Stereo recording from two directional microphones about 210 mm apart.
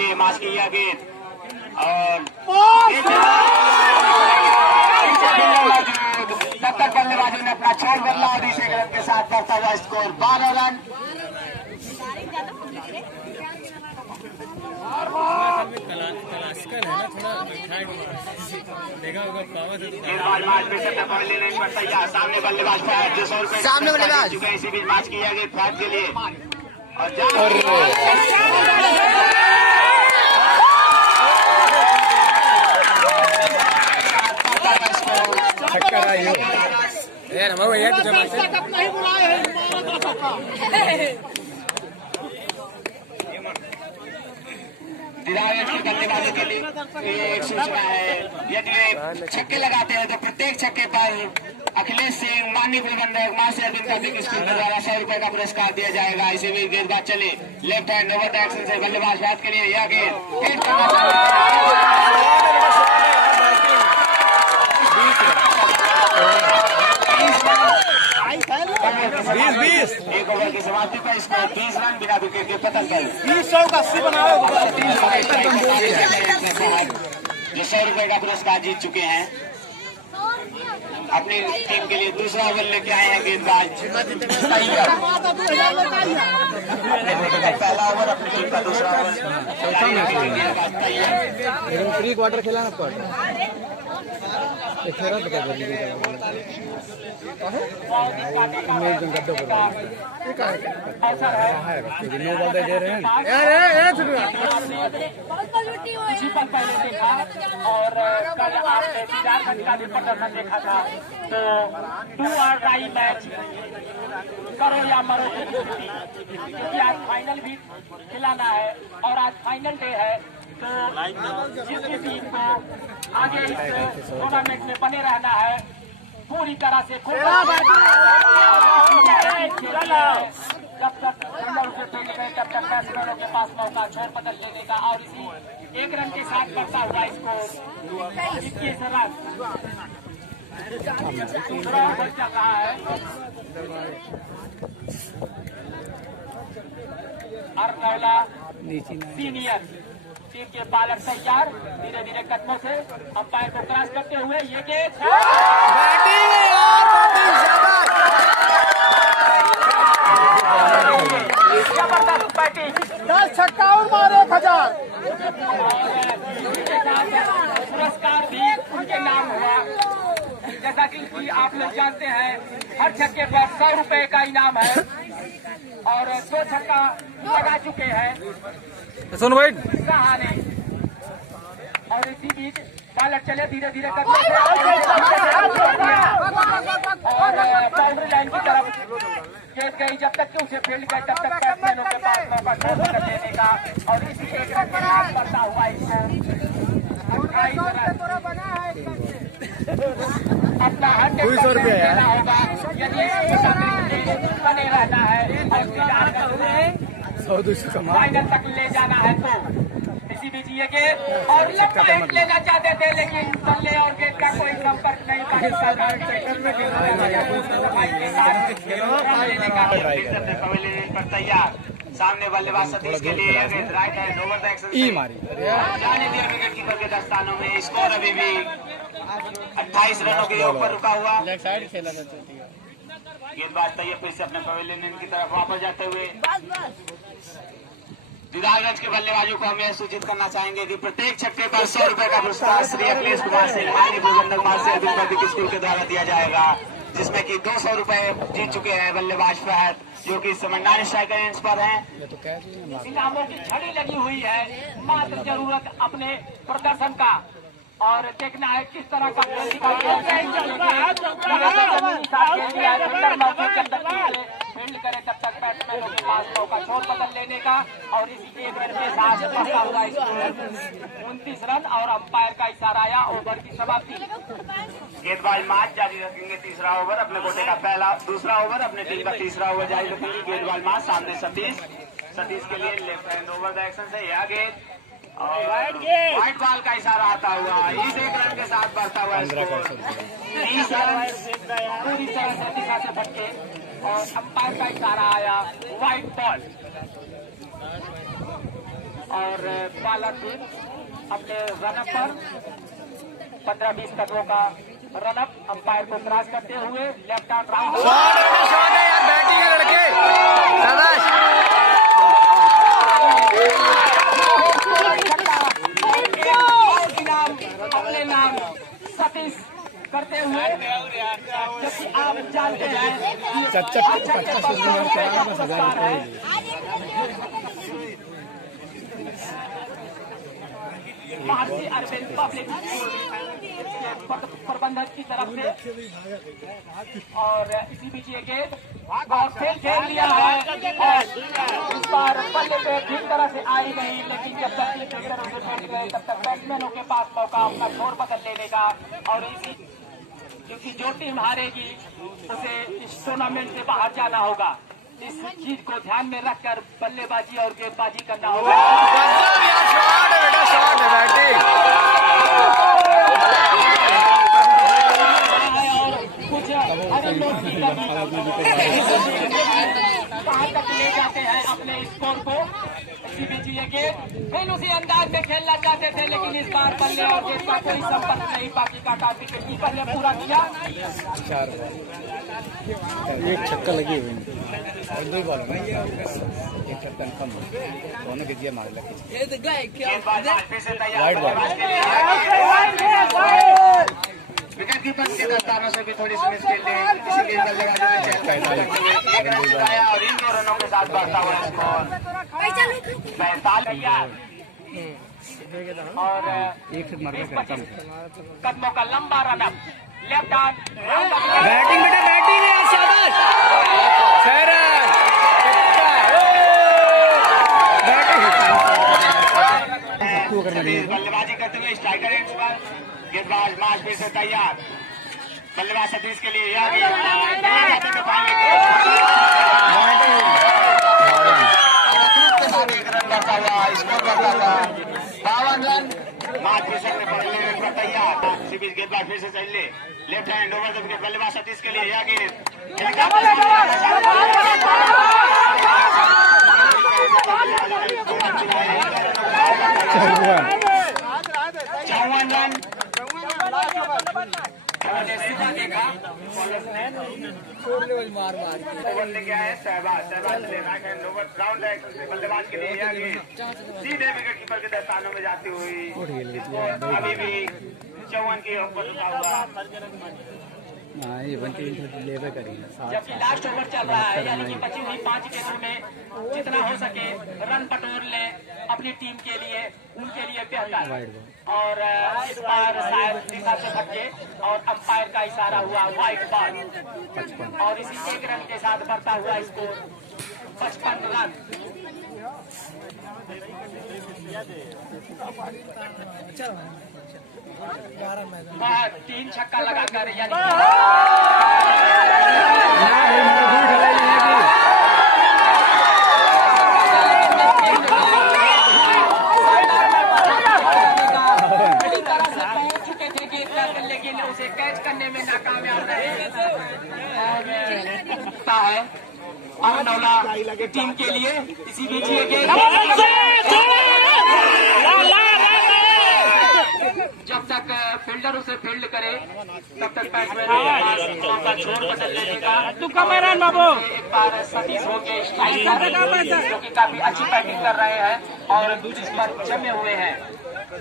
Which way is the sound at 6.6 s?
5° left (ahead or behind).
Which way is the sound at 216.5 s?
50° right (ahead or behind).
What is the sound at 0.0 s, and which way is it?
A man's voice, 40° left (ahead or behind).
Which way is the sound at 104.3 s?
35° left (ahead or behind).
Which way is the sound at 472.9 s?
40° left (ahead or behind).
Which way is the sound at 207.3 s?
40° right (ahead or behind).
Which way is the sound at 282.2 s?
35° left (ahead or behind).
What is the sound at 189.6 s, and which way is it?
Speech, 55° left (ahead or behind).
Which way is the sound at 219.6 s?
30° right (ahead or behind).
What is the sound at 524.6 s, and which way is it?
Crowd, 30° left (ahead or behind).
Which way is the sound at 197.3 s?
50° left (ahead or behind).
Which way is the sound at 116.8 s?
35° left (ahead or behind).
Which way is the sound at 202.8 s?
55° left (ahead or behind).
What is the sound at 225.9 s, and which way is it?
Speech, 45° left (ahead or behind).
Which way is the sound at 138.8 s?
35° left (ahead or behind).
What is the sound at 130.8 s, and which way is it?
A woman's voice, 25° left (ahead or behind).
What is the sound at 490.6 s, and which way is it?
A man's voice, 40° left (ahead or behind).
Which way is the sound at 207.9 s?
40° left (ahead or behind).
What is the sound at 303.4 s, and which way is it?
A man's voice, 35° left (ahead or behind).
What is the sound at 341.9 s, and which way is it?
Speech, 10° left (ahead or behind).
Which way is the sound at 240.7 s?
45° left (ahead or behind).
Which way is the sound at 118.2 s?
35° left (ahead or behind).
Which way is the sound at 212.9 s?
45° left (ahead or behind).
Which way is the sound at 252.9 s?
40° left (ahead or behind).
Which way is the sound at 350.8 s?
40° left (ahead or behind).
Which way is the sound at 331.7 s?
40° left (ahead or behind).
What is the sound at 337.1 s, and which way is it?
Speech, 40° left (ahead or behind).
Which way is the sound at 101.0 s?
35° left (ahead or behind).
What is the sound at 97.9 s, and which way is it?
Speech, 30° left (ahead or behind).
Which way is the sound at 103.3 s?
50° right (ahead or behind).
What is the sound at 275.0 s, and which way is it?
Speech, 35° left (ahead or behind).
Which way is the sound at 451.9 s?
35° left (ahead or behind).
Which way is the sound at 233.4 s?
40° left (ahead or behind).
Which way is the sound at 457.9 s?
40° left (ahead or behind).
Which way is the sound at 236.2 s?
55° left (ahead or behind).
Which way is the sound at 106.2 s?
35° left (ahead or behind).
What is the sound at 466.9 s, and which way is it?
A man's voice, 40° left (ahead or behind).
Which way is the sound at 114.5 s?
35° left (ahead or behind).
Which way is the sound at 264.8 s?
25° left (ahead or behind).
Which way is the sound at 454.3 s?
25° left (ahead or behind).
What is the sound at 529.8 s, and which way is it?
Speech, 40° left (ahead or behind).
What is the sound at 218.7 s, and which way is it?
Speech, 50° right (ahead or behind).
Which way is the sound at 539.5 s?
35° right (ahead or behind).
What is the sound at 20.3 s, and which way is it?
Speech, 35° left (ahead or behind).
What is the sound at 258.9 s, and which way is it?
Speech, 45° left (ahead or behind).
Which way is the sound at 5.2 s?
10° left (ahead or behind).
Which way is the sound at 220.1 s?
45° left (ahead or behind).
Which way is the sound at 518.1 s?
40° left (ahead or behind).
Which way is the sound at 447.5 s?
25° left (ahead or behind).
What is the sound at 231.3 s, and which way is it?
Speech, 40° right (ahead or behind).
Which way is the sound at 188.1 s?
55° left (ahead or behind).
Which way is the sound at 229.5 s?
35° left (ahead or behind).